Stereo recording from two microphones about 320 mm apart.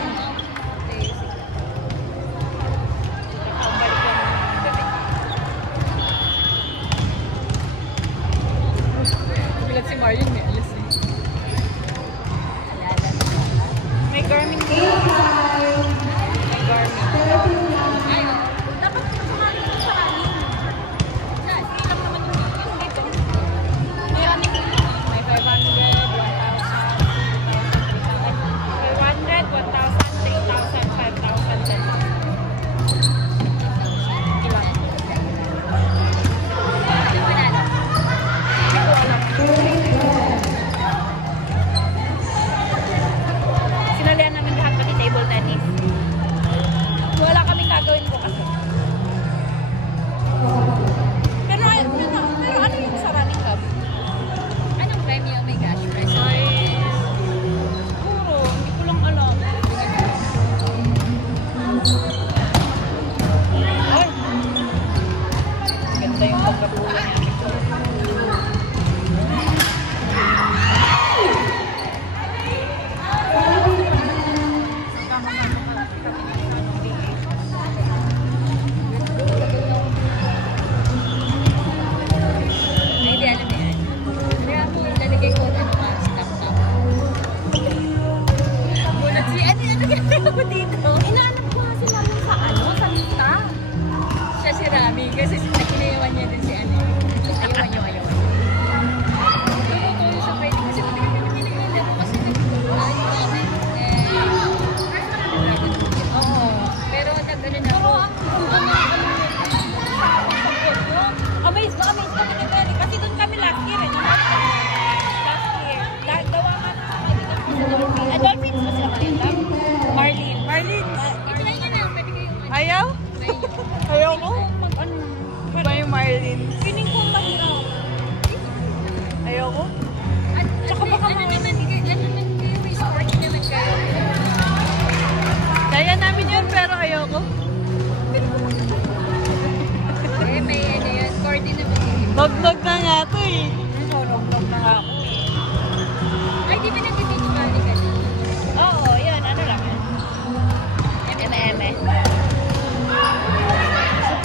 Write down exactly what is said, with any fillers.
Si Marlon may alis eh. May Garmin ko. May Garmin. Ay, dapat kumakalin ko sa anin. Saan? Hindi lang naman yung dito. May running ko. May five hundred, one thousand, five hundred, one thousand, three thousand, five thousand, ten thousand. Ilan? Hindi ko alam. Sinalihan namin lahat pati table tennis. Wala kaming gagawin ko kasi. Pero, pero, pero ano yung sa running club? Anong venue? Oh my gosh, price? Ay, siguro, hindi ko lang alam. Ay! Ganda yung pagkabulo niya. Inaanap ko kasi namin sa ano, sa lista. Siya si Rami, kasi nakiniwan niya din si ano. Ayawan niyo, ayawan niyo. Tutuloy sa pwede kasi pati kami namin ako kasi nag-tuloy namin. Eh, oo. Pero nag-ano na ako. Amaze ba? Amaze kami ni Mary. Kasi doon kami last year. Last year. Gawa nga na kami ng Dolphins. Ah, Dolphins ba sila kanila? Marlene. Marlene. I-try nga na. Pwede kayong ano. Ayaw? Ayaw mo? Mag-ano. Ba yung Marlene? Pining ko mahirap. Ayaw ko? Tsaka baka ano naman kayo? May sports naman kayo. Kaya namin yun pero ayaw ko. Eh may ano yun. Cordy naman yun. Nog-nog na nga ito eh. Nog-nog na nga ako eh. Ay di ba nag-beach volley ka na? Oo, yun. Ano lang yun? M M E.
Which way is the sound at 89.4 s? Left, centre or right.
Left.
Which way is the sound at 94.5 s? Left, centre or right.
Left.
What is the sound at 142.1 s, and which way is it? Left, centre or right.
Vehicle, centre.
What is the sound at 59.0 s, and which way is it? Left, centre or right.
Music, left.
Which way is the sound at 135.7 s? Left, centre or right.
Centre.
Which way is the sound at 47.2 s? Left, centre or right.
Left.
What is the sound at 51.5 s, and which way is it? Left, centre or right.
Music, left.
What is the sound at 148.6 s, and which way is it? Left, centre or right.
Music, left.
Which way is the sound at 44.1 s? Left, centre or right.
Left.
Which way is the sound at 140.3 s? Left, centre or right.
Left.